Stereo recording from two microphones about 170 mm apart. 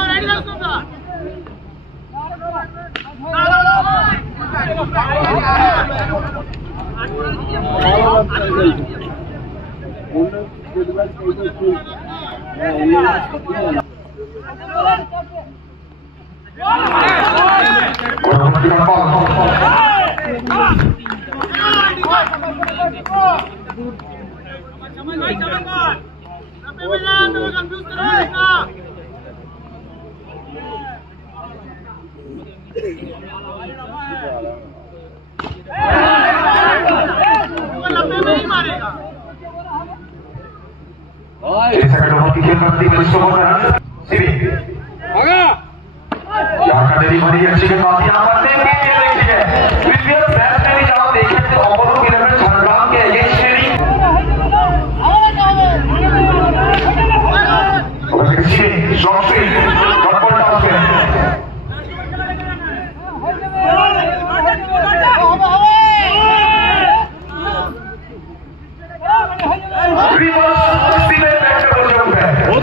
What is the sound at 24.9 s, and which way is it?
Speech, 25° left (ahead or behind).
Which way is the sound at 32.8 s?
75° left (ahead or behind).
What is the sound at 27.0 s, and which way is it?
Speech, 5° left (ahead or behind).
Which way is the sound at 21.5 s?
15° left (ahead or behind).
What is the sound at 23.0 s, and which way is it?
Chop, 35° left (ahead or behind).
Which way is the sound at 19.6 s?
30° left (ahead or behind).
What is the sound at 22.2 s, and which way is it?
Run, 35° left (ahead or behind).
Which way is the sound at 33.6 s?
25° left (ahead or behind).